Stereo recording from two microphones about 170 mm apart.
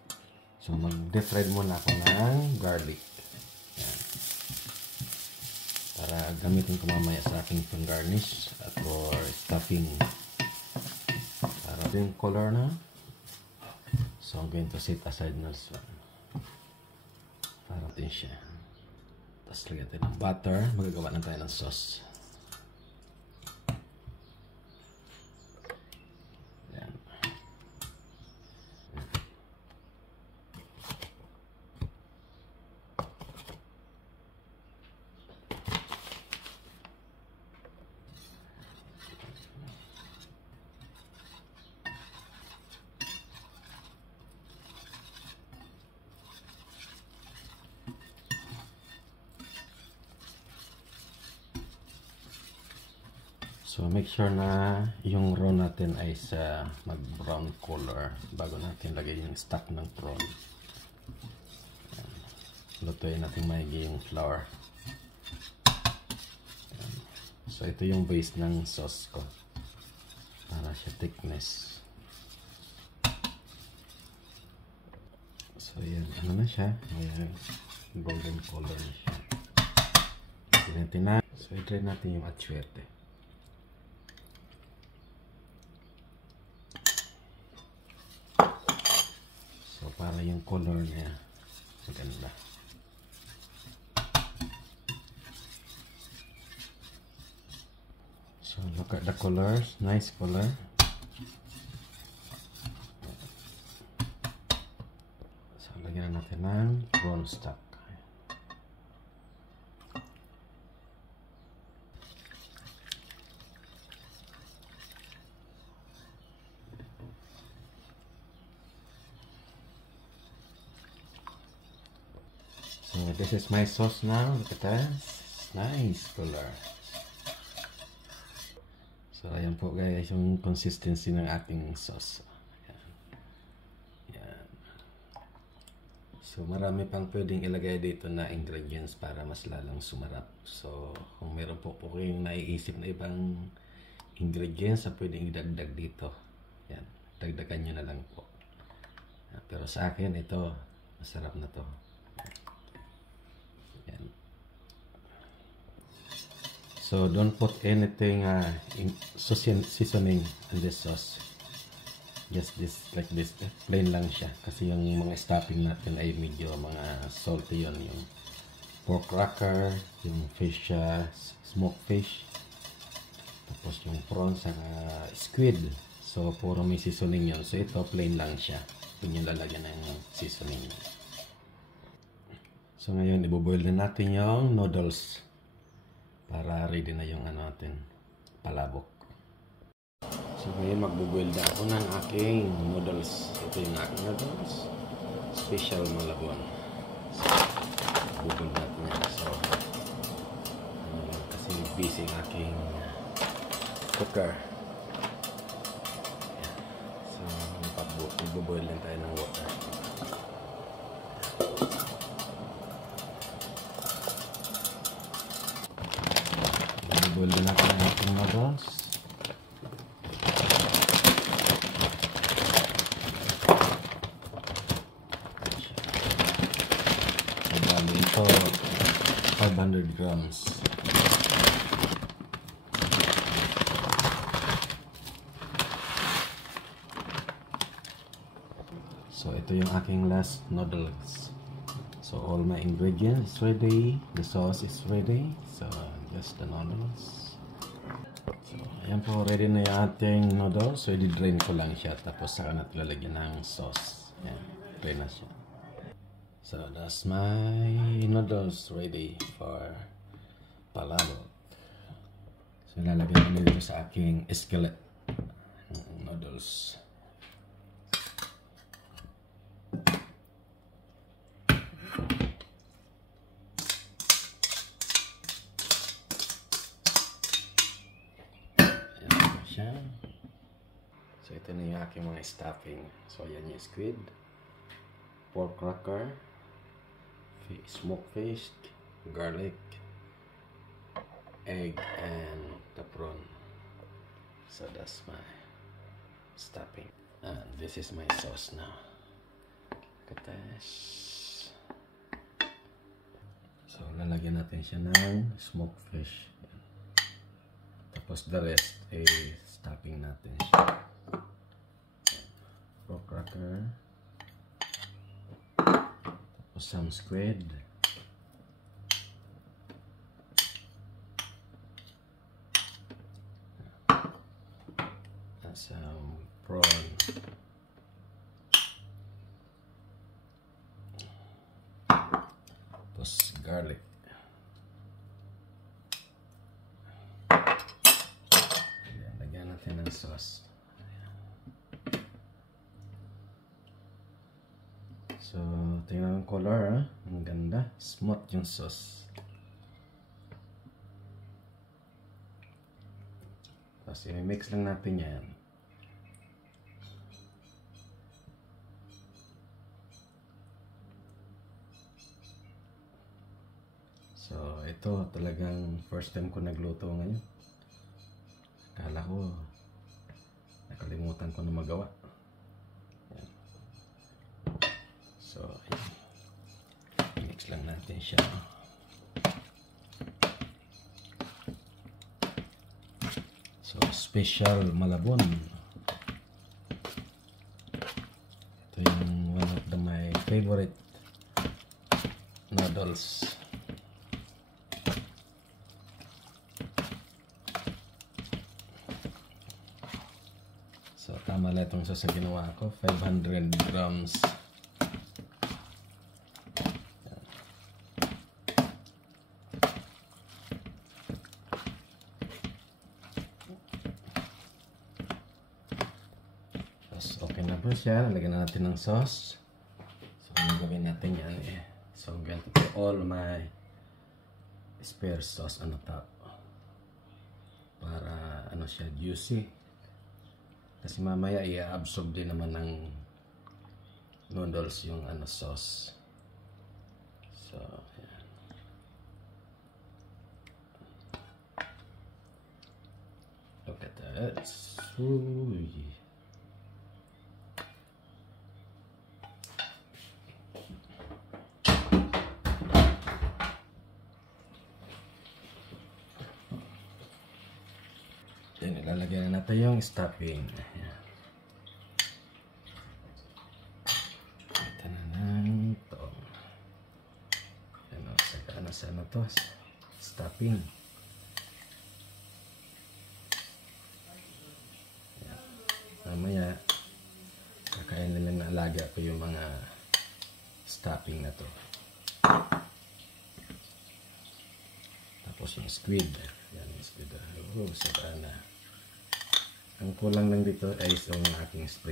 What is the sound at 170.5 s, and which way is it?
Speech, 30° left (ahead or behind).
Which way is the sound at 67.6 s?
25° left (ahead or behind).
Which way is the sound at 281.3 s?
Centre (ahead or behind).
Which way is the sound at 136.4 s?
50° left (ahead or behind).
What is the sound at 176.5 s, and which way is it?
Speech, 35° left (ahead or behind).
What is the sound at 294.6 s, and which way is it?
Speech, centre (ahead or behind).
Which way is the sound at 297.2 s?
Centre (ahead or behind).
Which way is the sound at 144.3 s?
45° left (ahead or behind).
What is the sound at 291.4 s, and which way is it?
Speech, centre (ahead or behind).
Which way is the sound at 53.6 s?
30° left (ahead or behind).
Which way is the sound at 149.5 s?
45° left (ahead or behind).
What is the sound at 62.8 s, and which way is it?
Speech, 25° left (ahead or behind).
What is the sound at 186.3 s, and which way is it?
Speech, 35° left (ahead or behind).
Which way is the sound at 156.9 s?
30° left (ahead or behind).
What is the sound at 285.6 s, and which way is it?
Speech, centre (ahead or behind).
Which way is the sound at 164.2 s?
30° left (ahead or behind).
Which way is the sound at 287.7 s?
Centre (ahead or behind).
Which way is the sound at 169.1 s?
30° left (ahead or behind).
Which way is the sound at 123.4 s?
40° left (ahead or behind).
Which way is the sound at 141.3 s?
45° left (ahead or behind).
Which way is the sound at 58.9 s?
25° left (ahead or behind).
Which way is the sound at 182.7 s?
35° left (ahead or behind).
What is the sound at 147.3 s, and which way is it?
Speech, 40° left (ahead or behind).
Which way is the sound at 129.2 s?
30° left (ahead or behind).